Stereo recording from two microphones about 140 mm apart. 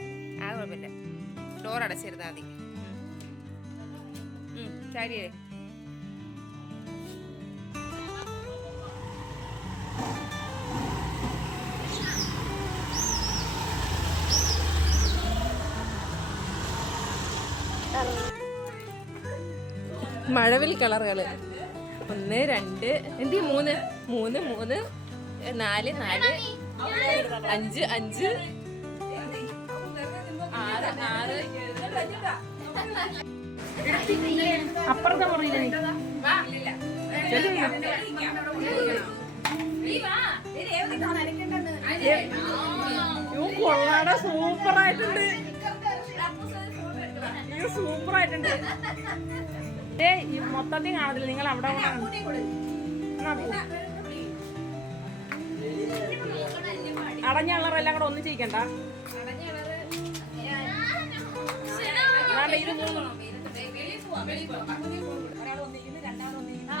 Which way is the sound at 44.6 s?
20° right (ahead or behind).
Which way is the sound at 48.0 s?
20° right (ahead or behind).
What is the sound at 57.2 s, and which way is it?
A woman's voice, 20° right (ahead or behind).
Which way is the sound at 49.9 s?
10° right (ahead or behind).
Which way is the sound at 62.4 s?
20° right (ahead or behind).